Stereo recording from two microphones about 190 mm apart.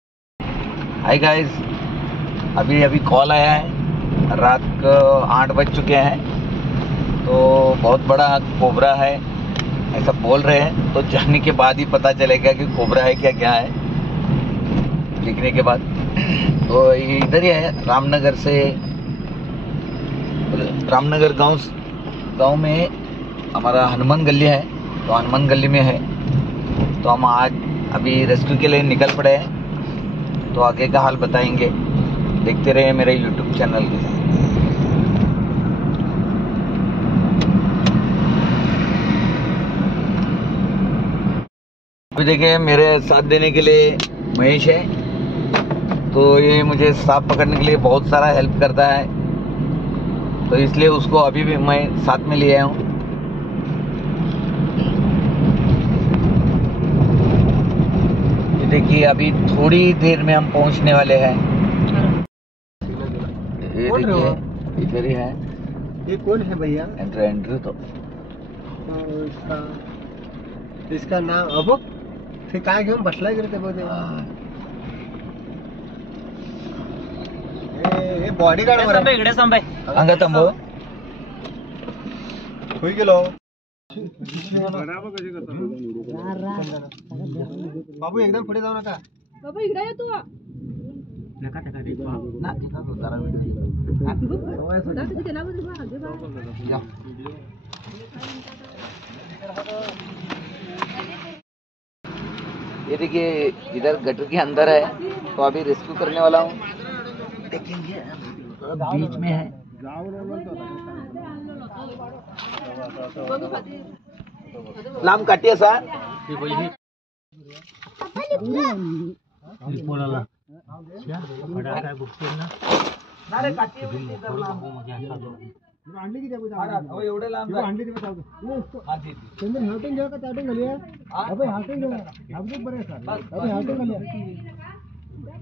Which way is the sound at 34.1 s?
Centre (ahead or behind).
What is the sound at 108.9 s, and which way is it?
A man's voice, centre (ahead or behind).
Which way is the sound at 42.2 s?
15° left (ahead or behind).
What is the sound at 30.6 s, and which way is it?
Speech, centre (ahead or behind).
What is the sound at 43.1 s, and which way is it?
Speech, 65° left (ahead or behind).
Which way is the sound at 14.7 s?
Centre (ahead or behind).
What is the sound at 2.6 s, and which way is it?
Speech, centre (ahead or behind).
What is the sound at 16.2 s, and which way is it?
Speech, centre (ahead or behind).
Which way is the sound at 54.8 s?
Centre (ahead or behind).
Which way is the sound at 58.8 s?
Centre (ahead or behind).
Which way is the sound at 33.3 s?
15° left (ahead or behind).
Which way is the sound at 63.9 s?
Centre (ahead or behind).